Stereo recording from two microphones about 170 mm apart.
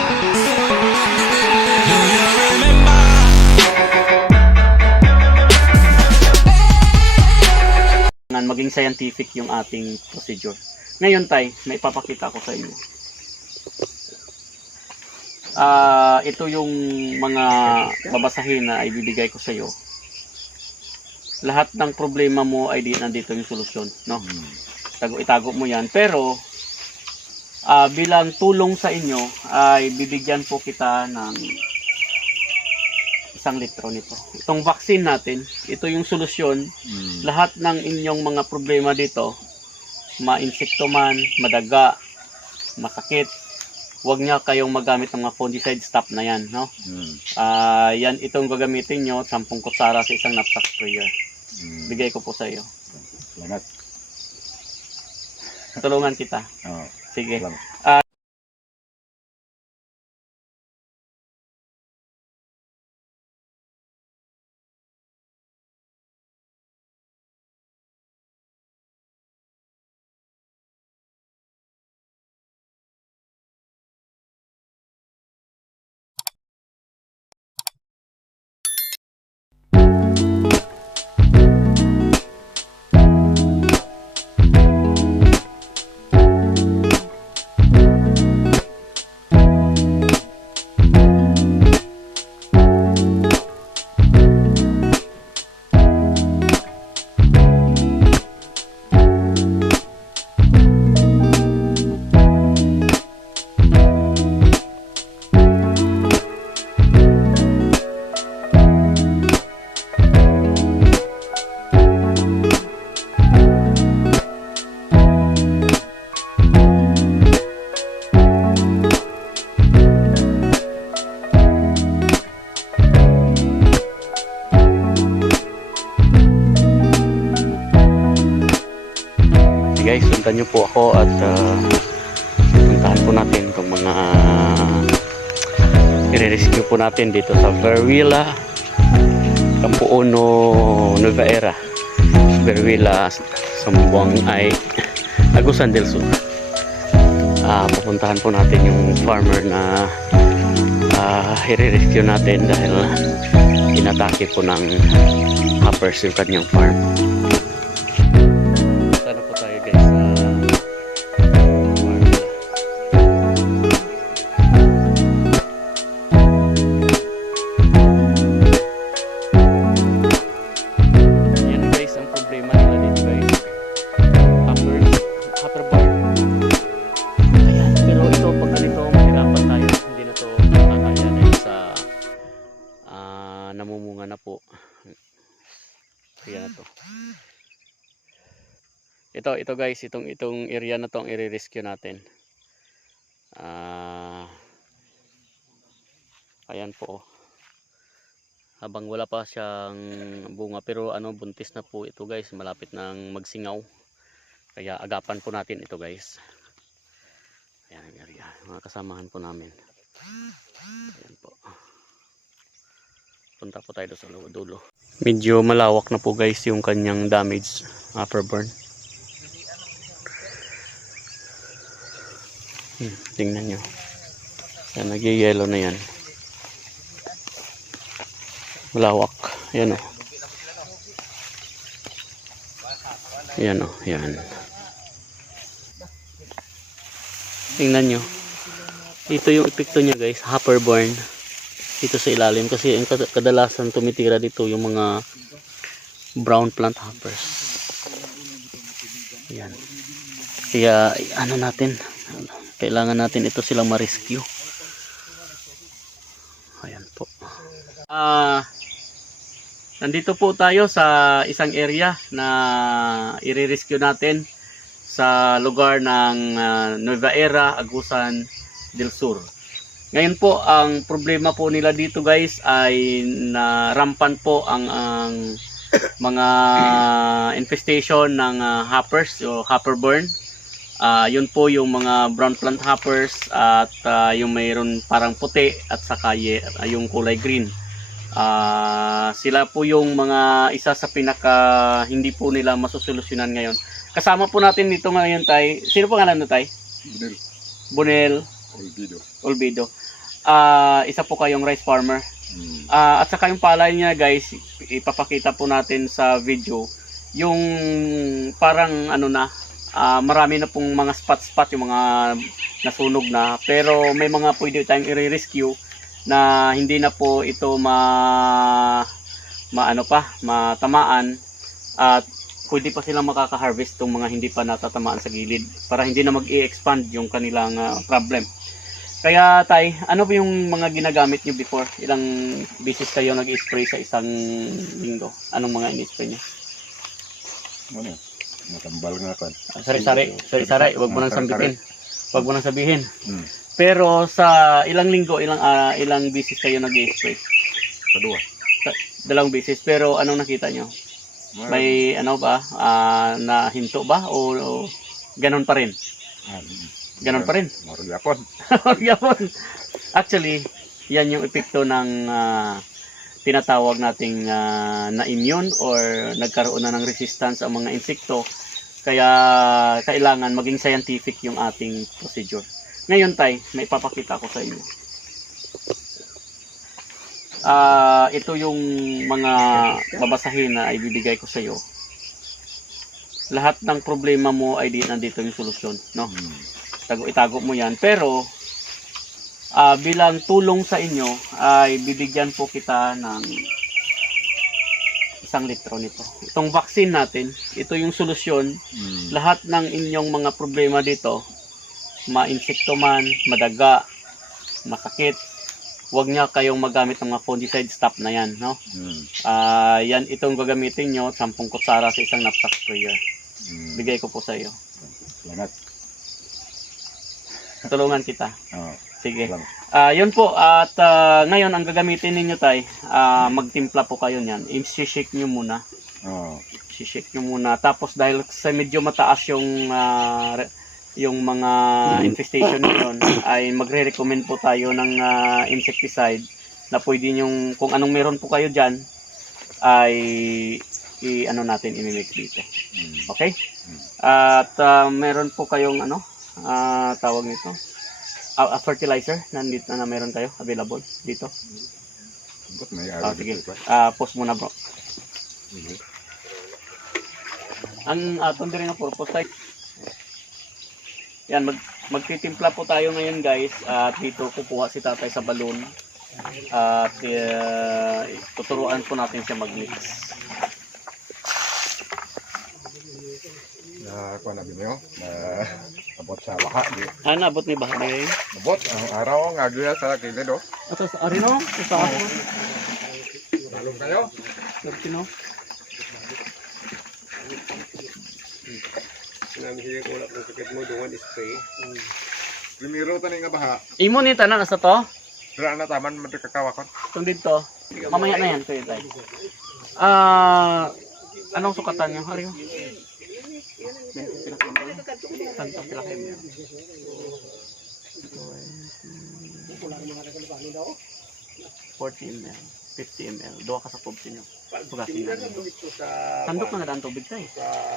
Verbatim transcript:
Maging scientific yung ating procedure. Ngayon tay, may ipapakita ko sa inyo. Uh, ito yung mga babasahin na ibibigay ko sa iyo. Lahat ng problema mo ay di, nandito yung solusyon, no? Itago, itago mo yan. Pero uh, bilang tulong sa inyo ay bibigyan po kita ng isang litro nito. Itong vaccine natin, ito yung solusyon. Mm. Lahat ng inyong mga problema dito, ma-insekto man, madaga, masakit, huwag niya kayong magamit ng mga fungicide, stop na yan, no? Mm. Uh, yan itong gagamitin nyo, sampung kutsara sa isang knapsack sprayer. Mm. Bigay ko po sa iyo. Salamat. Tulungan kita. Oh. Sige. Uh, guys, sundan nyo po ako at uh, puntahan po natin itong mga i-rescue po natin dito sa Berwilla, Campo-Ono, Nueva Era, Berwilla, Sambuangay, Agusan del Sur. Uh, pupuntahan po natin yung farmer na uh, i-rescue natin dahil inatake po ng hoppers yung kanyang farm. Namumunga na po. Ayan na to. Ito, ito guys, itong itong area na to ang i-rescue natin. Ah, uh, ayan po. Habang wala pa siyang bunga, pero ano, buntis na po ito guys, malapit nang magsingaw. Kaya agapan po natin ito guys. Ayan ang area. Mga kasamahan po namin. Ayan po. Punta po tayo sa dulo. Medyo malawak na po guys yung kanyang damage after burn. Hmm, tingnan nyo. Yan, nag-yellow na yan. Malawak. Yan o. Yan o. Yan. Tingnan nyo. Ito yung epekto niya guys. Hopper burn. Dito sa ilalim kasi ang kadalasan tumitira dito yung mga brown plant hoppers. Yan. Kaya ano natin, kailangan natin ito silang ma-rescue. Ayan po. Ah, uh, nandito po tayo sa isang area na i-rescue natin. sa lugar ng uh, Nueva Era, Agusan del Sur. Ngayon po, ang problema po nila dito guys ay na rampant po ang, ang mga infestation ng uh, hoppers o hopperborn. Uh, yun po yung mga brown plant hoppers at uh, yung mayroon parang puti at saka uh, yung kulay green. Uh, sila po yung mga isa sa pinaka hindi po nila masusolusyonan ngayon. Kasama po natin dito ngayon tay. Sino po ngalan na tay? Bonel. Bonel Olvido. Olvido. Uh, isa po kayong rice farmer. Hmm. Uh, at saka yung palay niya guys, ipapakita po natin sa video. Yung parang ano na, uh, marami na pong mga spot-spot yung mga nasunog na. Pero may mga pwede tayong i-rescue na hindi na po ito ma, ma ano pa, matamaan. At pwede pa silang makaka-harvest itong mga hindi pa natatamaan sa gilid para hindi na mag-i-expand yung kanilang uh, problem. Kaya tay, ano ba yung mga ginagamit nyo before? Ilang beses kayo nag-spray sa isang linggo? Anong mga in-spray nyo? Ano? Matambal nga kan. Sari-sari, sari-sari, huwag mo nang sambitin. Huwag mo nang sabihin. Hmm. Pero sa ilang linggo, ilang uh, ilang beses kayo nag-spray? Kadua. Dalawang beses. Pero anong nakita nyo? May ano ba, uh, na hinto ba o, o ganon pa rin? Ganon pa rin? Marugyapon. Marugyapon. Actually, yan yung epekto ng uh, tinatawag nating uh, na-immune or nagkaroon na ng resistance ang mga insekto. Kaya kailangan maging scientific yung ating procedure. Ngayon tay, may ipapakita ko sa inyo. Uh, ito yung mga babasahin na ibibigay ko sa iyo. Lahat ng problema mo ay di nandito yung solusyon, no? Itago, itago mo yan. Pero uh, bilang tulong sa inyo ay bibigyan po kita ng isang litro nito. Itong vaccine natin, ito yung solusyon. Hmm. Lahat ng inyong mga problema dito, ma-insekto man, madaga, masakit, huwag niya kayong magamit ng mga fungicide, stop na yan, no? Hmm. Uh, yan, itong gagamitin nyo, sampung kutsara sa isang knapsack sprayer. Hmm. Bigay ko po sa iyo. Salamat. Tulungan kita. Oh. Sige. Uh, yun po, at uh, ngayon, ang gagamitin ninyo tay, uh, magtimpla po kayo niyan. I-shake nyo muna. Oh. I-shake nyo muna. Tapos dahil sa medyo mataas yung uh, yung mga infestation nyon, ay magre-recommend po tayo ng uh, insecticide na pwede nyong, kung anong meron po kayo dyan, ay i-ano natin, imimix dito. Okay? At uh, meron po kayong ano, uh, tawag nito, a uh, fertilizer, nandito na, na meron kayo, available dito. Oh, sige, uh, post muna bro. Ang atong uh, din nga purpose tayo. Yan, mag, magtitimpla po tayo ngayon guys. At dito kukuha si tatay sa balon. At uh, tuturuan po natin siya mag-mix. Na kuha na binyo. Na abot sa baha. Ah, naabot ni baha ngayon? Abot. Ang araw ang agya sa kilid o. Ito sa arino? Sa ako. Balon kayo? Sino? Namin siya yung ulap ng sakit mo, dungan spray. Hmm. Primero tanin nga baha. Imo ni tanan nasa to? Dira na taman man kakawakon. Tung dito. Mamaya na yan, tuyo tayo. Ah, anong sukatan niyo? Hariyo. Tanto pila kayo. forty milliliters, fifty milliliters. Duha ka sa tubig niyo. Sugatin na. Sandok na nga daan tubig tayo.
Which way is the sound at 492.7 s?
65° left (ahead or behind).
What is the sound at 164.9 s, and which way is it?
Music, 5° right (ahead or behind).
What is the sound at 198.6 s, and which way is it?
Speech, 5° right (ahead or behind).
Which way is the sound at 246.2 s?
5° right (ahead or behind).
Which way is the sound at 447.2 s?
20° right (ahead or behind).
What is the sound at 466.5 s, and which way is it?
Speech, 15° right (ahead or behind).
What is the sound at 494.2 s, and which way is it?
Speech, centre (ahead or behind).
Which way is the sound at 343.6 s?
15° right (ahead or behind).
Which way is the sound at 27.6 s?
10° right (ahead or behind).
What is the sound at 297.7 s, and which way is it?
Mantra, 10° right (ahead or behind).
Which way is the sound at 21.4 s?
15° right (ahead or behind).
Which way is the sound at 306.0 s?
5° right (ahead or behind).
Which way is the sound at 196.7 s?
5° left (ahead or behind).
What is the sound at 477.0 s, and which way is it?
Speech, 45° right (ahead or behind).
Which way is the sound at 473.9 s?
40° right (ahead or behind).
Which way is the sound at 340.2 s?
25° right (ahead or behind).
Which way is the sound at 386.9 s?
10° right (ahead or behind).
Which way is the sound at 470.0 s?
5° left (ahead or behind).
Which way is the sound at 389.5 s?
10° right (ahead or behind).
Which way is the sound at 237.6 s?
Centre (ahead or behind).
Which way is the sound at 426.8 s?
15° right (ahead or behind).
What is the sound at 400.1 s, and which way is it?
Speech, 5° right (ahead or behind).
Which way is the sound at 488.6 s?
90° left.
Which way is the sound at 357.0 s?
10° right (ahead or behind).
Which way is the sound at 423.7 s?
15° right (ahead or behind).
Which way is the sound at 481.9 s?
15° left (ahead or behind).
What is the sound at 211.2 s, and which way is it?
Wild animals, 5° right (ahead or behind).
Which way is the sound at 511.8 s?
10° right (ahead or behind).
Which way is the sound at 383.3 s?
15° right (ahead or behind).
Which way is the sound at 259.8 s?
5° right (ahead or behind).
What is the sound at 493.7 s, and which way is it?
Speech, 20° left (ahead or behind).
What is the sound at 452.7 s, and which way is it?
Speech, 15° left (ahead or behind).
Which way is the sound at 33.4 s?
10° right (ahead or behind).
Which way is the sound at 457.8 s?
10° right (ahead or behind).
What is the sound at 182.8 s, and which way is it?
Cricket, 5° right (ahead or behind).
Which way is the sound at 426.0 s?
10° left (ahead or behind).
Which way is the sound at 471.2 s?
20° right (ahead or behind).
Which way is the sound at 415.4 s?
15° left (ahead or behind).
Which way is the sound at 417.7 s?
10° right (ahead or behind).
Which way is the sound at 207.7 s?
Centre (ahead or behind).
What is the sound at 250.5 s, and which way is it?
Speech, centre (ahead or behind).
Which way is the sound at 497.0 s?
15° right (ahead or behind).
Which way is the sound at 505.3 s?
15° right (ahead or behind).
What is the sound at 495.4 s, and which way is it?
Speech, centre (ahead or behind).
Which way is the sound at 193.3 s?
Centre (ahead or behind).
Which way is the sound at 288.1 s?
10° right (ahead or behind).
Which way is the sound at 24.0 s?
10° right (ahead or behind).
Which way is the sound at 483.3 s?
65° left (ahead or behind).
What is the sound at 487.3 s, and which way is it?
Livestock, 75° left (ahead or behind).